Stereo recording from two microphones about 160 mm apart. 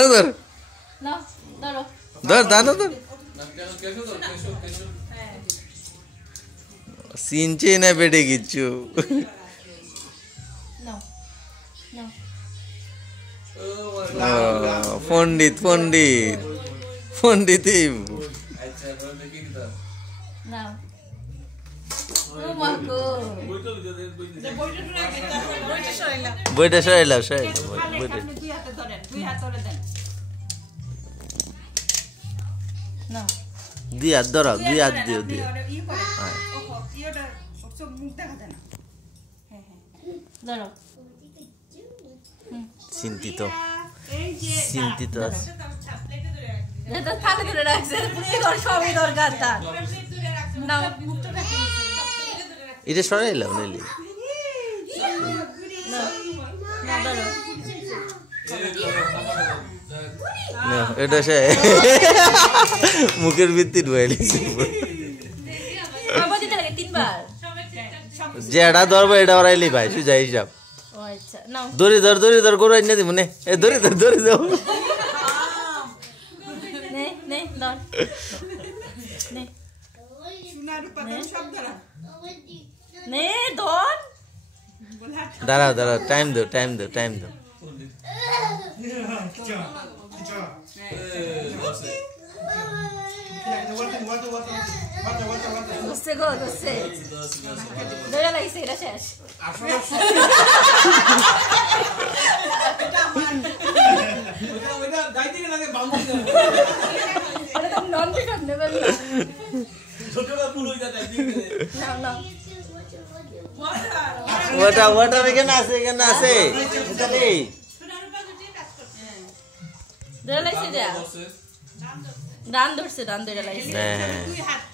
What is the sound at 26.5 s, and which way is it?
Speech, centre (ahead or behind).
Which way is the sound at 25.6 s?
25° right (ahead or behind).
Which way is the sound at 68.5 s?
5° left (ahead or behind).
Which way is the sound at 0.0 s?
Centre (ahead or behind).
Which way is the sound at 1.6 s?
5° left (ahead or behind).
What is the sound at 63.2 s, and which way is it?
Speech, centre (ahead or behind).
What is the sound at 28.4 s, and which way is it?
A woman's voice, 35° right (ahead or behind).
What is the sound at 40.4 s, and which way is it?
Speech, 10° right (ahead or behind).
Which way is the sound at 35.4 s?
50° right (ahead or behind).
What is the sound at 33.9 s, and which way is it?
Speech, 5° right (ahead or behind).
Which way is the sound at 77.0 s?
15° left (ahead or behind).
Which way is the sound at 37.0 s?
50° right (ahead or behind).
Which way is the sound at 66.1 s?
5° left (ahead or behind).